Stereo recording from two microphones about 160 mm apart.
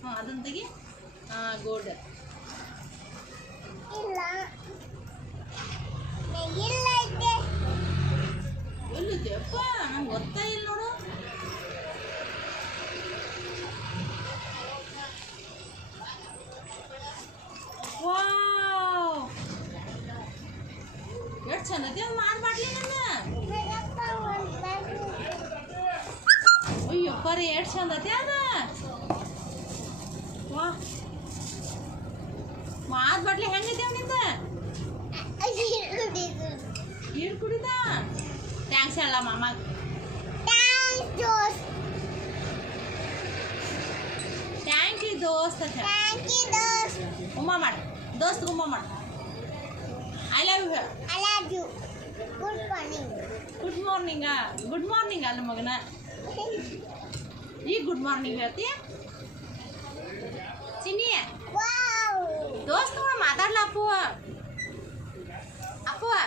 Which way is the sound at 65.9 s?
20° left (ahead or behind).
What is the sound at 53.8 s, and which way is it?
A woman's voice, 35° left (ahead or behind).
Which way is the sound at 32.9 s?
35° left (ahead or behind).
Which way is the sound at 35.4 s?
Centre (ahead or behind).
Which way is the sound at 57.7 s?
35° left (ahead or behind).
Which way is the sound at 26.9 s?
35° left (ahead or behind).